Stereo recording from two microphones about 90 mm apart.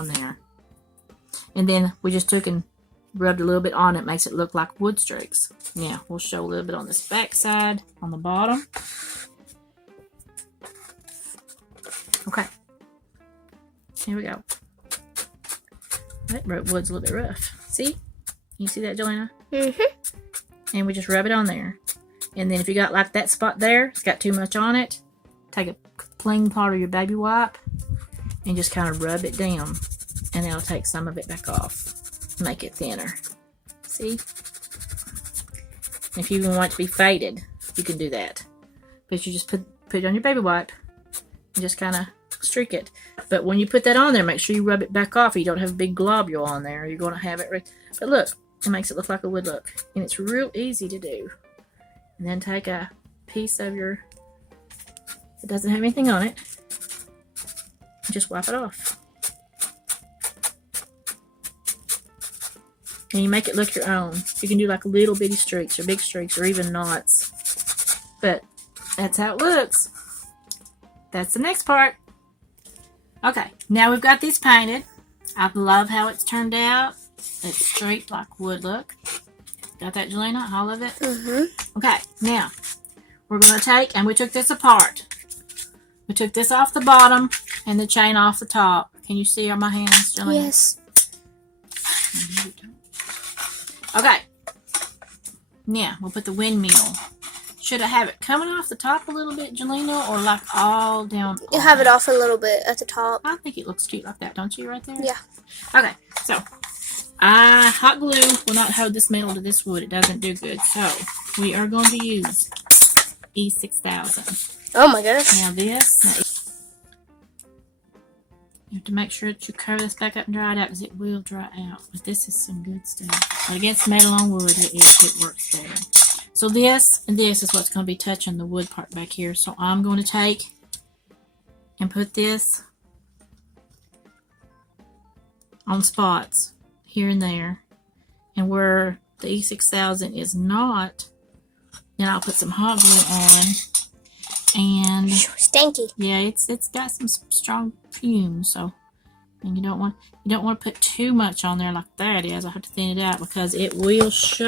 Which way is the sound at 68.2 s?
25° left (ahead or behind).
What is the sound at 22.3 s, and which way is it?
Speech, centre (ahead or behind).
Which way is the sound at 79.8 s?
60° left (ahead or behind).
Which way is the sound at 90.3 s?
45° right (ahead or behind).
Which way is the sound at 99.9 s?
65° left (ahead or behind).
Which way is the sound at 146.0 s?
60° left (ahead or behind).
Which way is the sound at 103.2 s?
80° left.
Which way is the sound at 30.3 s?
Centre (ahead or behind).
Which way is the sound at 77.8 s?
70° left (ahead or behind).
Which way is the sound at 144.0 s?
75° left (ahead or behind).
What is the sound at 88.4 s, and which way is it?
Speech, 50° left (ahead or behind).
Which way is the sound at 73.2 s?
50° left (ahead or behind).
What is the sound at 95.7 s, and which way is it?
Speech, 90° left.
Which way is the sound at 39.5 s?
40° left (ahead or behind).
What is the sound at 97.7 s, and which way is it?
Speech, 80° left.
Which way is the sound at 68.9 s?
35° left (ahead or behind).